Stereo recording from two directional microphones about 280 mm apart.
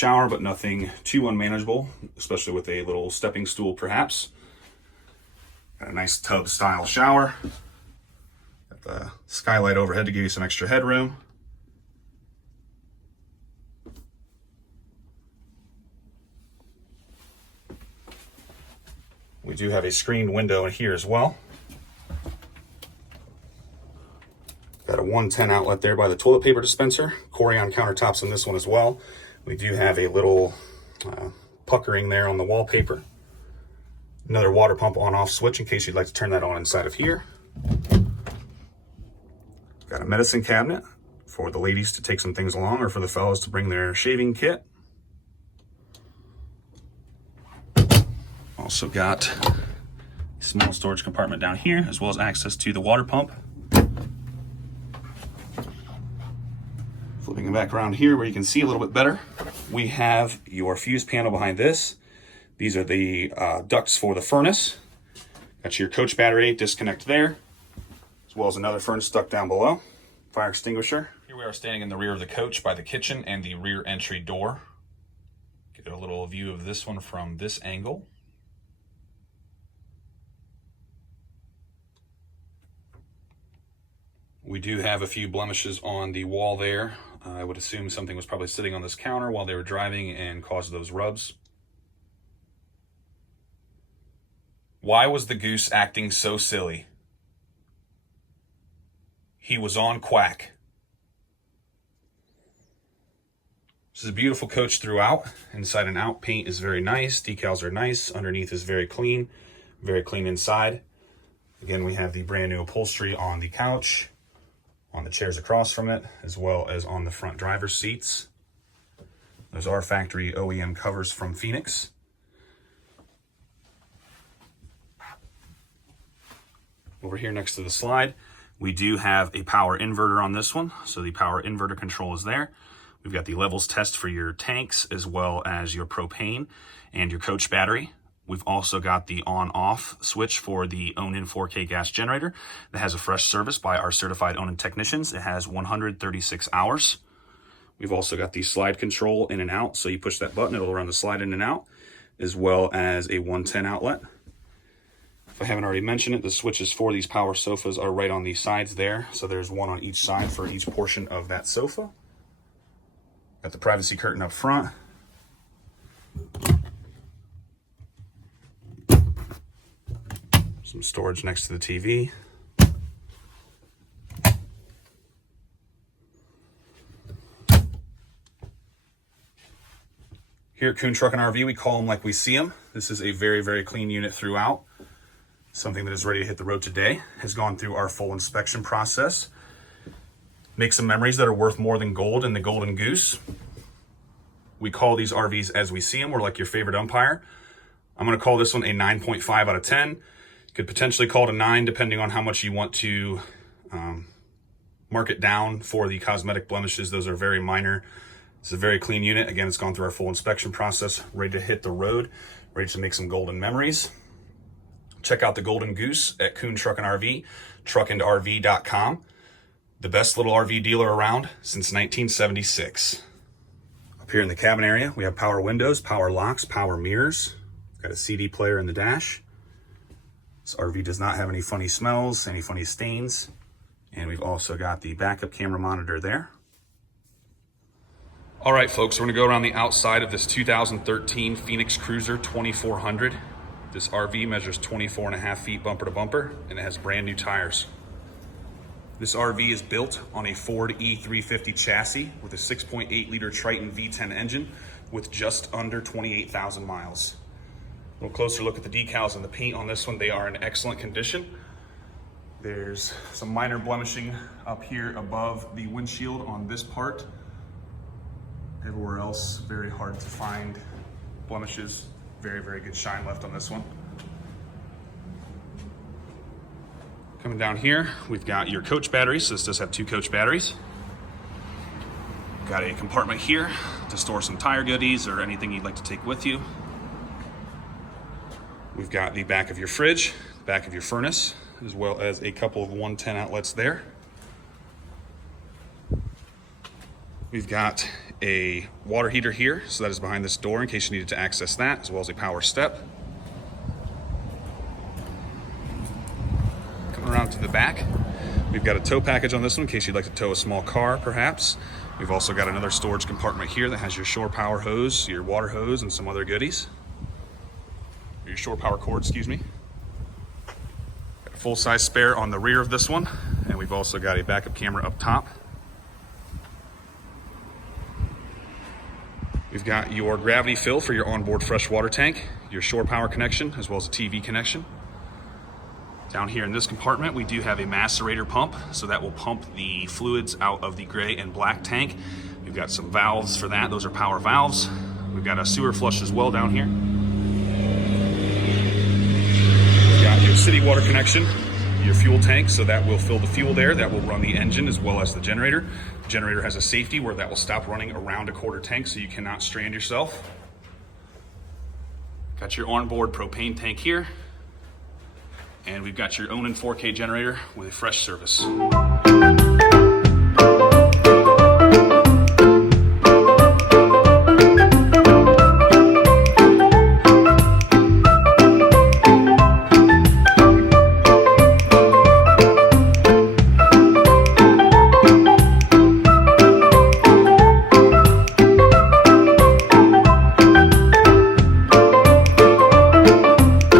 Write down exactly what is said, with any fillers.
shower, but nothing too unmanageable, especially with a little stepping stool perhaps. Got a nice tub style shower. Got the skylight overhead to give you some extra headroom. We do have a screened window in here as well. Got a one ten outlet there by the toilet paper dispenser. Corian countertops in this one as well. We do have a little uh, puckering there on the wallpaper. Another water pump on-off switch in case you'd like to turn that on inside of here. Got a medicine cabinet for the ladies to take some things along, or for the fellas to bring their shaving kit. Also got a small storage compartment down here, as well as access to the water pump. Flipping it back around here where you can see a little bit better, we have your fuse panel behind this. These are the uh, ducts for the furnace. Got your coach battery disconnect there, as well as another furnace duct down below. Fire extinguisher. Here we are standing in the rear of the coach by the kitchen and the rear entry door. Get a little view of this one from this angle. We do have a few blemishes on the wall there. Uh, I would assume something was probably sitting on this counter while they were driving and caused those rubs. Why was the goose acting so silly? He was on quack. This is a beautiful coach throughout. Inside and out, paint is very nice. Decals are nice. Underneath is very clean. Very clean inside. Again, we have the brand new upholstery on the couch, on the chairs across from it, as well as on the front driver's seats. Those are factory O E M covers from Phoenix. Over here next to the slide, we do have a power inverter on this one. So the power inverter control is there. We've got the levels test for your tanks, as well as your propane and your coach battery. We've also got the on-off switch for the Onan four K gas generator that has a fresh service by our certified Onan technicians. It has one hundred thirty-six hours. We've also got the slide control in and out. So you push that button, it'll run the slide in and out, as well as a one ten outlet. If I haven't already mentioned it, the switches for these power sofas are right on the sides there. So there's one on each side for each portion of that sofa. Got the privacy curtain up front. Some storage next to the T V. Here at Kuhn Truck and R V, we call them like we see them. This is a very, very clean unit throughout. Something that is ready to hit the road today. Has gone through our full inspection process. Make some memories that are worth more than gold in the Golden Goose. We call these R Vs as we see them. We're like your favorite umpire. I'm going to call this one a nine point five out of ten. Could potentially call it a nine depending on how much you want to um, mark it down for the cosmetic blemishes. Those are very minor. It's a very clean unit. Again, it's gone through our full inspection process, ready to hit the road, ready to make some golden memories. Check out the Golden Goose at Kuhn Truck and R V, truck and R V dot com. The best little R V dealer around since nineteen seventy-six. Up here in the cabin area, we have power windows, power locks, power mirrors. Got a C D player in the dash. This R V does not have any funny smells, any funny stains. And we've also got the backup camera monitor there. All right, folks, we're gonna go around the outside of this two thousand thirteen Phoenix Cruiser twenty-four hundred. This R V measures twenty-four and a half feet bumper to bumper, and it has brand new tires. This R V is built on a Ford E three fifty chassis with a six point eight liter Triton V ten engine with just under twenty-eight thousand miles. A little closer look at the decals and the paint on this one. They are in excellent condition. There's some minor blemishing up here above the windshield on this part. Everywhere else, very hard to find blemishes. Very, very good shine left on this one. Coming down here, we've got your coach batteries. So this does have two coach batteries. Got a compartment here to store some tire goodies or anything you'd like to take with you. We've got the back of your fridge, back of your furnace, as well as a couple of one ten outlets there. We've got a water heater here, so that is behind this door in case you needed to access that, as well as a power step. Coming around to the back, we've got a tow package on this one in case you'd like to tow a small car, perhaps. We've also got another storage compartment here that has your shore power hose, your water hose, and some other goodies. Or your shore power cord, excuse me. Got a full-size spare on the rear of this one, and we've also got a backup camera up top. We've got your gravity fill for your onboard freshwater tank, your shore power connection, as well as a T V connection. Down here in this compartment, we do have a macerator pump, so that will pump the fluids out of the gray and black tank. We've got some valves for that. Those are power valves. We've got a sewer flush as well down here. We've got your city water connection, your fuel tank, so that will fill the fuel there. That will run the engine as well as the generator. The generator has a safety where that will stop running around a quarter tank so you cannot strand yourself. Got your onboard propane tank here. And we've got your Onan four K generator with a fresh service.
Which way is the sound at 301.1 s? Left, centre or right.
Centre.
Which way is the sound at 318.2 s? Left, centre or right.
Centre.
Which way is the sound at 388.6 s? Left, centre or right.
Centre.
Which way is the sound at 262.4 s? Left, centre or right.
Centre.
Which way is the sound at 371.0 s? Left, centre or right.
Centre.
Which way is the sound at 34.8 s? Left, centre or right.
Centre.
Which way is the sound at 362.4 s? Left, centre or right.
Centre.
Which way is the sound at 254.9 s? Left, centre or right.
Centre.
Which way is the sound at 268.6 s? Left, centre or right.
Centre.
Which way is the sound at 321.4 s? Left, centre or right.
Centre.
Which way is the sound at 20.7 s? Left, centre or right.
Centre.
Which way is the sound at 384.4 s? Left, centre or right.
Centre.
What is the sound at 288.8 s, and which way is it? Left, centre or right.
A man's voice, centre.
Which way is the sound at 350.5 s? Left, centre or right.
Centre.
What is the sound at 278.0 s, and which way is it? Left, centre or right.
A man's voice, centre.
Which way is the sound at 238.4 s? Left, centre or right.
Centre.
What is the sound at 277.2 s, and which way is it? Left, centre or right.
Speech, centre.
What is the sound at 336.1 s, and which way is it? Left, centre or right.
Speech, centre.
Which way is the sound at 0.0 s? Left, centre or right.
Centre.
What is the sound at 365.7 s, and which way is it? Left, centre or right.
Speech, centre.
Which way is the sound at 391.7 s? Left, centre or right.
Centre.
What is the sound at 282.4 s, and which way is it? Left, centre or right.
A man's voice, centre.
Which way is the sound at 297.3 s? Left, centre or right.
Centre.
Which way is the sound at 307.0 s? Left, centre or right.
Centre.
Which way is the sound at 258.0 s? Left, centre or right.
Centre.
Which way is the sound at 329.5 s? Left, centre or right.
Centre.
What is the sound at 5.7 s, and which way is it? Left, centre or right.
Speech, centre.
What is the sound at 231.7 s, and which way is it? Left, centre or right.
Speech, centre.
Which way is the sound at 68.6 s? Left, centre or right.
Centre.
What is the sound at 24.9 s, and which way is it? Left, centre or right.
Speech, centre.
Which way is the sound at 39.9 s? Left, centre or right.
Centre.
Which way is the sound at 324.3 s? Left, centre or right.
Centre.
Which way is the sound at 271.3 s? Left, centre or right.
Centre.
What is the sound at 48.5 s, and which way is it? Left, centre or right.
Speech, centre.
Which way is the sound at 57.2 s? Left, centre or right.
Centre.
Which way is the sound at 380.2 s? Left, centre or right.
Centre.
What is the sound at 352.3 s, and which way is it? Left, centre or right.
Speech, centre.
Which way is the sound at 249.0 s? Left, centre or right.
Centre.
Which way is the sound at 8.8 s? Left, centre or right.
Centre.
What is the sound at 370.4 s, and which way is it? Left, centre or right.
Music, centre.